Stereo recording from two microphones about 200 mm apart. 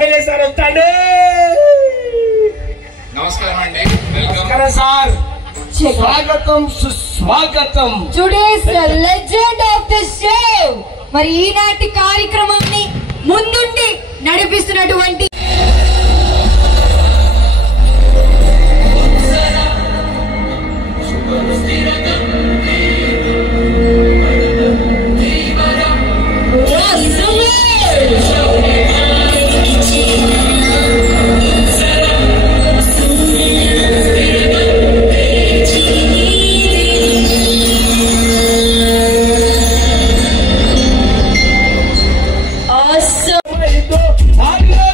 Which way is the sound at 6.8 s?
30° right (ahead or behind).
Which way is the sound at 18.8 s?
65° right (ahead or behind).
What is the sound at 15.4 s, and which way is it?
Music, 60° right (ahead or behind).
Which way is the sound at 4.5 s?
30° right (ahead or behind).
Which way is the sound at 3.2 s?
40° right (ahead or behind).